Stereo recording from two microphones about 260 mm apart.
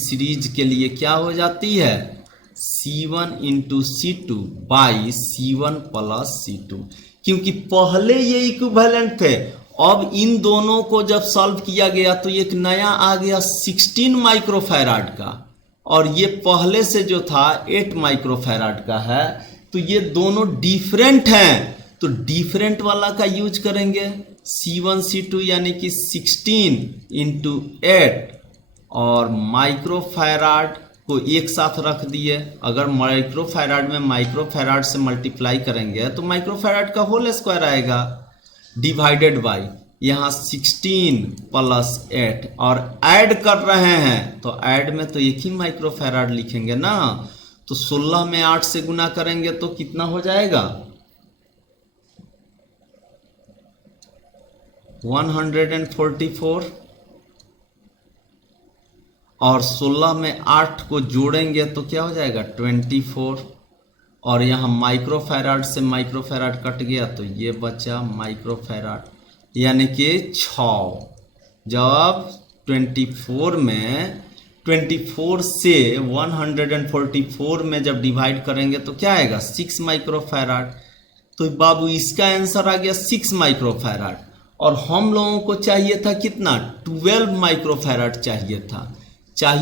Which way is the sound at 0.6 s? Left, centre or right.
Right.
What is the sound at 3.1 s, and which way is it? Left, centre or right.
A man's voice, right.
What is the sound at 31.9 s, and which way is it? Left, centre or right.
Speech, centre.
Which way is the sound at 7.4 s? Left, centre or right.
Right.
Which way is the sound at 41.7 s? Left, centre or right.
Right.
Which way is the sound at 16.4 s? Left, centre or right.
Right.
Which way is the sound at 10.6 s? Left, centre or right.
Right.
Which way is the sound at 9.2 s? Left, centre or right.
Right.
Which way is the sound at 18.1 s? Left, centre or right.
Right.